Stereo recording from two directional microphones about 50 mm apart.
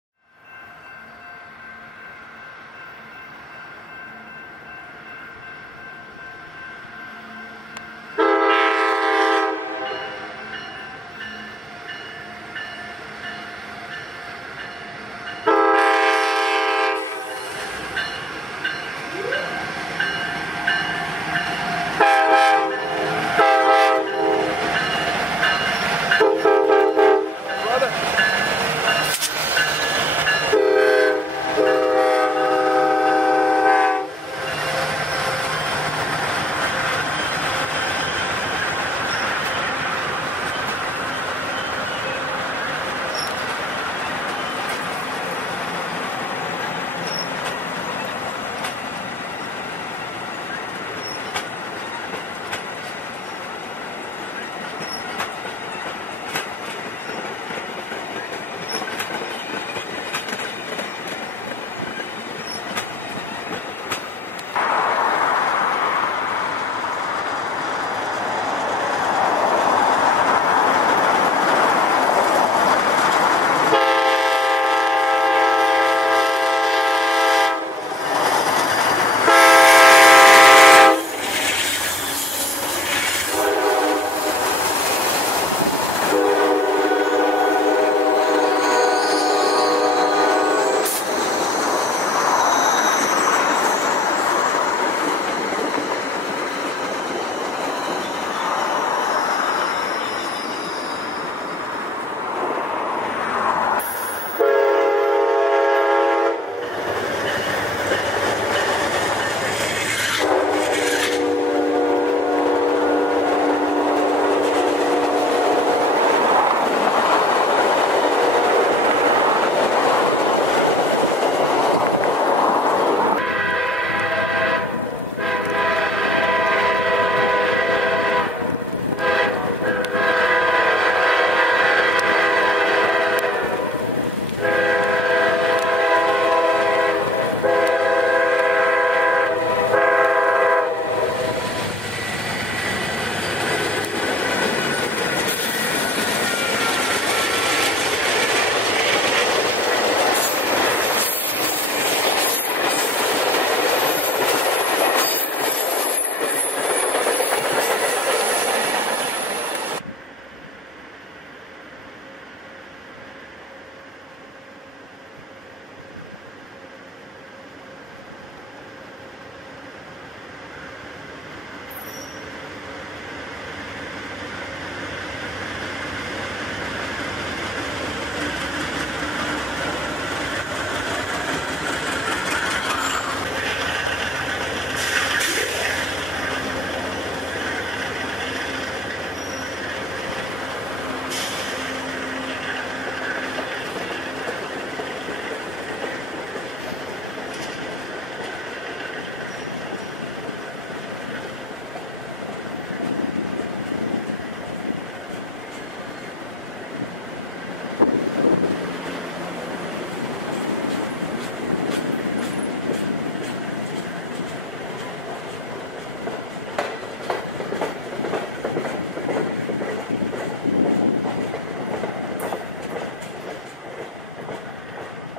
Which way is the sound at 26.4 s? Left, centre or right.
Right.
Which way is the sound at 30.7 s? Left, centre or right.
Centre.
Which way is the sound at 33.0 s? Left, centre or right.
Centre.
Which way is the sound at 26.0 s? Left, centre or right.
Centre.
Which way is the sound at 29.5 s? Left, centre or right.
Right.